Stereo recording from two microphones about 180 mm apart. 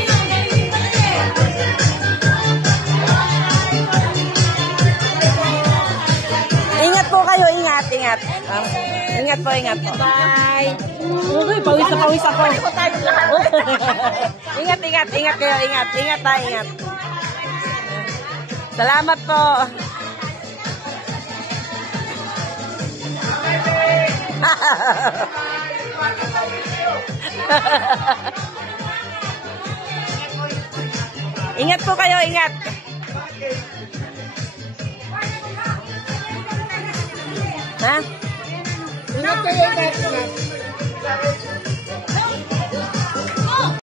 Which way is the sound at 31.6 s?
10° left (ahead or behind).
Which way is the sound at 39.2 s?
15° left (ahead or behind).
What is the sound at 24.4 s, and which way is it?
Snicker, 20° left (ahead or behind).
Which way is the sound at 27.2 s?
10° left (ahead or behind).